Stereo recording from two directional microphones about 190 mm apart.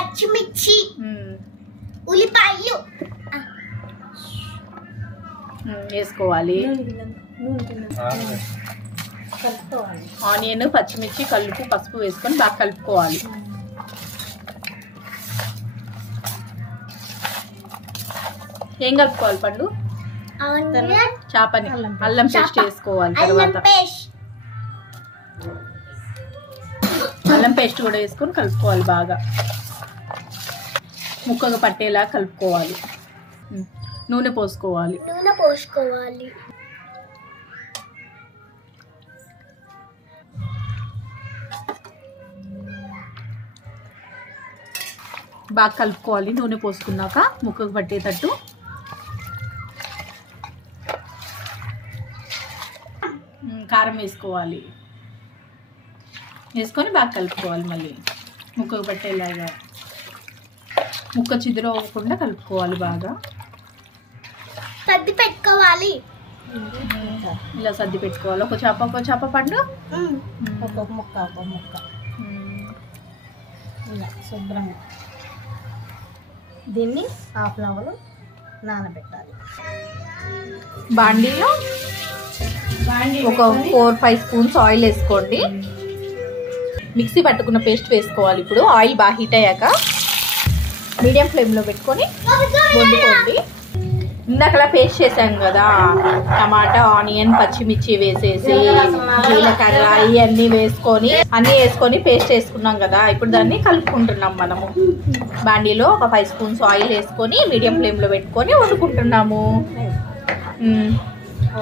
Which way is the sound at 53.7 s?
25° left (ahead or behind).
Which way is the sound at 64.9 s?
50° right (ahead or behind).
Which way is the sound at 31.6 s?
20° left (ahead or behind).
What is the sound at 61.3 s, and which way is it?
Speech, 25° left (ahead or behind).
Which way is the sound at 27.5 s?
20° left (ahead or behind).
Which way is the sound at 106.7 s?
20° left (ahead or behind).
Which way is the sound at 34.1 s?
25° left (ahead or behind).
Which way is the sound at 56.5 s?
25° left (ahead or behind).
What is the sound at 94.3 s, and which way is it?
A woman's voice, 10° left (ahead or behind).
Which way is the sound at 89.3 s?
20° left (ahead or behind).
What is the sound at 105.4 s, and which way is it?
A woman's voice, 20° left (ahead or behind).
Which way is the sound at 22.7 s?
25° left (ahead or behind).